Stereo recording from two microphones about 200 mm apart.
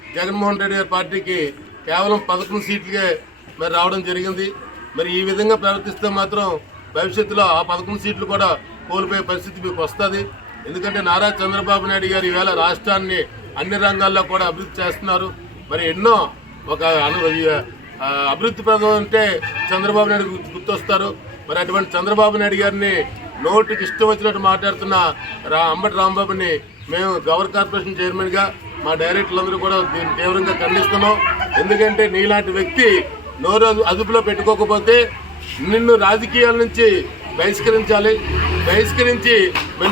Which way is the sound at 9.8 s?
20° right (ahead or behind).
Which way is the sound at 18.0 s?
20° right (ahead or behind).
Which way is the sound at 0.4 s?
20° right (ahead or behind).